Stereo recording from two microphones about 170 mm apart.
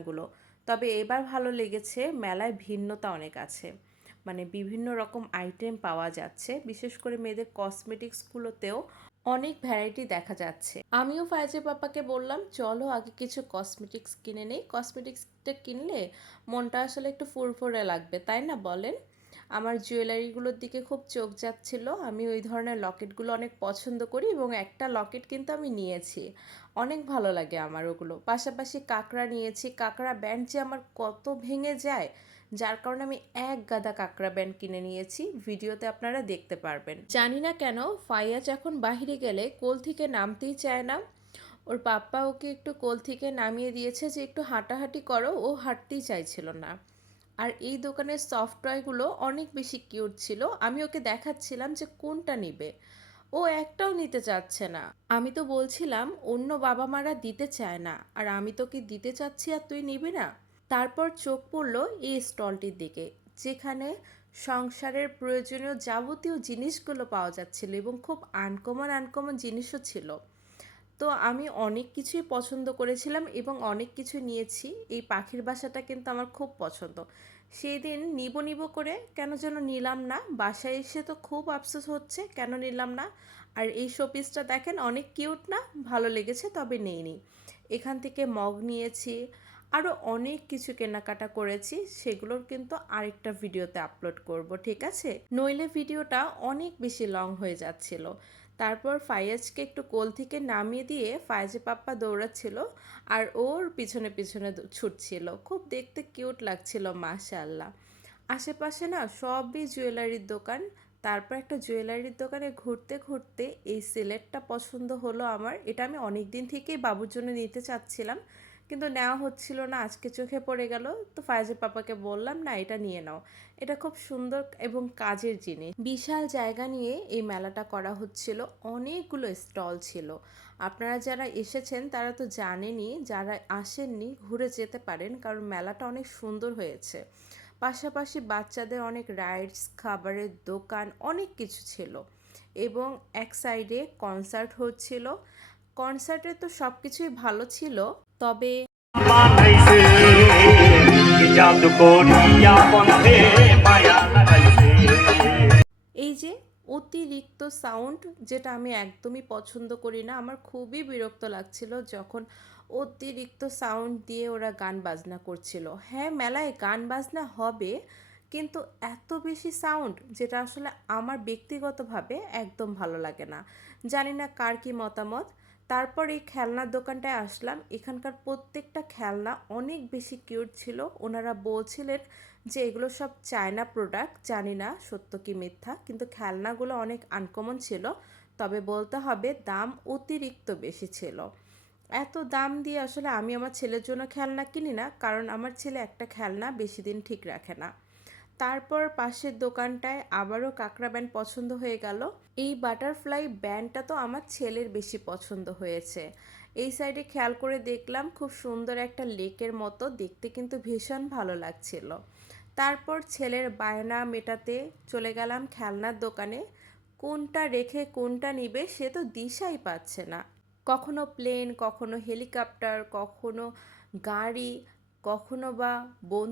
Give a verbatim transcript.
গুলো। তবে এবার ভালো লেগেছে, মেলায় ভিন্নতা অনেক আছে, মানে বিভিন্ন রকম আইটেম পাওয়া যাচ্ছে। বিশেষ করে মেয়েদের কসমেটিক্সগুলোতেও অনেক ভ্যারাইটি দেখা যাচ্ছে। আমিও ফায়েজের পাপাকে বললাম চলো আগে কিছু কসমেটিক্স কিনে নেই, কসমেটিক্সটা কিনলে মনটা আসলে একটু ফুরফুরে লাগবে, তাই না বলেন? আমার জুয়েলারিগুলোর দিকে খুব চোখ যাচ্ছিল। আমি ওই ধরনের লকেটগুলো অনেক পছন্দ করি এবং একটা লকেট কিন্তু আমি নিয়েছি, অনেক ভালো লাগে আমার ওগুলো। পাশাপাশি কাঁকড়া নিয়েছি, কাঁকড়া ব্যান্ড যে আমার কত ভেঙে যায়, যার কারণে আমি এক গাদা কাঁকড়া ব্যান্ড কিনে নিয়েছি, ভিডিওতে আপনারা দেখতে পারবেন। জানি না কেন ফাইয়াজ এখন বাহিরে গেলে কোল থেকে নামতেই চায় না। ওর পাপ্পা ওকে একটু কোল থেকে নামিয়ে দিয়েছে যে একটু হাঁটাহাঁটি করো, ও হাঁটতেই চাইছিল না। আর এই দোকানের সফট টয়গুলো অনেক বেশি কিউট ছিল। আমি ওকে দেখাচ্ছিলাম যে কোনটা নিবে, ও একটাও নিতে চাচ্ছে না। আমি তো বলছিলাম অন্য বাবা মারা দিতে চায় না, আর আমি তোকে দিতে চাচ্ছি আর তুই নিবি না। তারপর চোখ পড়লো এই স্টলটির দিকে, যেখানে সংসারের প্রয়োজনীয় যাবতীয় জিনিসগুলো পাওয়া যাচ্ছিল এবং খুব আনকমন আনকমন জিনিসও ছিল। তো আমি অনেক কিছুই পছন্দ করেছিলাম এবং অনেক কিছু নিয়েছি। এই পাখির বাসাটা কিন্তু আমার খুব পছন্দ। সেই দিন নিব নিব করে কেন যেন নিলাম না, বাসায় এসে তো খুব আফসোস হচ্ছে কেন নিলাম না। আর এই শোপিসটা দেখেন অনেক কিউট না, ভালো লেগেছে, তবে নেইনি। এখান থেকে মগ নিয়েছি, আরও অনেক কিছু কেনাকাটা করেছি, সেগুলোর কিন্তু আরেকটা ভিডিওতে আপলোড করব, ঠিক আছে? নইলে ভিডিওটা অনেক বেশি লং হয়ে যাচ্ছিল। তারপর ফায়েজকে একটু কোল থেকে নামিয়ে দিয়ে ফায়েজের পাপ্পা দৌড়াচ্ছিল আর ওর পিছনে পিছনে ছুটছিল। খুব দেখতে কিউট লাগছিল মাশাআল্লাহ। আশেপাশে না সবই জুয়েলারির দোকান। তারপর একটা জুয়েলারির দোকানে ঘুরতে ঘুরতে এই সিলেটটা পছন্দ হলো আমার। এটা আমি অনেক দিন থেকেই বাবুর জন্য নিতে চাচ্ছিলাম, কিন্তু নেওয়া হচ্ছিল না, আজকে চোখে পড়ে গেল। তো ফায়েজের পাপাকে বললাম না এটা নিয়ে নাও, এটা খুব সুন্দর এবং কাজের জিনিস। বিশাল জায়গা নিয়ে এই মেলাটা করা হচ্ছিল, অনেকগুলো স্টল ছিল। আপনারা যারা এসেছেন তারা তো জানেনই, যারা আসেননি ঘুরে যেতে পারেন, কারণ মেলাটা অনেক সুন্দর হয়েছে। পাশাপাশি বাচ্চাদের অনেক রাইডস, খাবারের দোকান, অনেক কিছু ছিল এবং এক সাইডে কনসার্ট হচ্ছিল। কনসার্টে তো সব কিছুই ভালো ছিল, তবে এই যে অতিরিক্ত সাউন্ড, যেটা আমি একদমই পছন্দ করি না, আমার খুবই বিরক্ত লাগছিল যখন অতিরিক্ত সাউন্ড দিয়ে ওরা গান বাজনা করছিল। হ্যাঁ, মেলায় গান বাজনা হবে, কিন্তু এত বেশি সাউন্ড, যেটা আসলে আমার ব্যক্তিগতভাবে একদম ভালো লাগে না। জানি না কার কি মতামত। তারপর এই খেলনার দোকানটায় আসলাম। এখানকার প্রত্যেকটা খেলনা অনেক বেশি কিউট ছিল। ওনারা বলছিলেন যে এগুলো সব চায়না প্রোডাক্ট, জানি না সত্য কি মিথ্যা, কিন্তু খেলনাগুলো অনেক আনকমন ছিল। তবে বলতে হবে দাম অতিরিক্ত বেশি ছিল। এত দাম দিয়ে আসলে আমি আমার ছেলের জন্য খেলনা কিনি না, কারণ আমার ছেলে একটা খেলনা বেশি দিন ঠিক রাখে না। তারপর পাশের দোকানটায় আবারও কাঁকড়া ব্যান্ড পছন্দ হয়ে গেল। এই বাটারফ্লাই ব্যান্ডটা তো আমার ছেলের বেশি পছন্দ হয়েছে। এই সাইডে খেয়াল করে দেখলাম খুব সুন্দর একটা লেকের মতো, দেখতে কিন্তু ভীষণ ভালো লাগছিল। তারপর ছেলের বায়না মেটাতে চলে গেলাম খেলনার দোকানে। কোনটা রেখে কোনটা নিবে সে তো দিশাই পাচ্ছে না। কখনো প্লেন, কখনো হেলিকপ্টার, কখনো গাড়ি, কখনো বা বন্ধু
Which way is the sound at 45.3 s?
25° right (ahead or behind).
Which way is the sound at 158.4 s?
20° right (ahead or behind).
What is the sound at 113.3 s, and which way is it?
A woman's voice, 15° right (ahead or behind).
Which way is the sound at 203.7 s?
15° right (ahead or behind).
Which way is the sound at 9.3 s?
30° right (ahead or behind).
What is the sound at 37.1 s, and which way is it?
A woman's voice, 40° right (ahead or behind).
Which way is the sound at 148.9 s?
10° left (ahead or behind).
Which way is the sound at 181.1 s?
15° right (ahead or behind).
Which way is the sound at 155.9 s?
30° right (ahead or behind).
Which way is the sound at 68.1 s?
20° right (ahead or behind).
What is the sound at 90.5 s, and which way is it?
A woman's voice, 20° right (ahead or behind).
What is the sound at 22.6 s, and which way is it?
A woman's voice, 25° right (ahead or behind).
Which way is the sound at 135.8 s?
20° right (ahead or behind).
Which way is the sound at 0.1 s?
15° right (ahead or behind).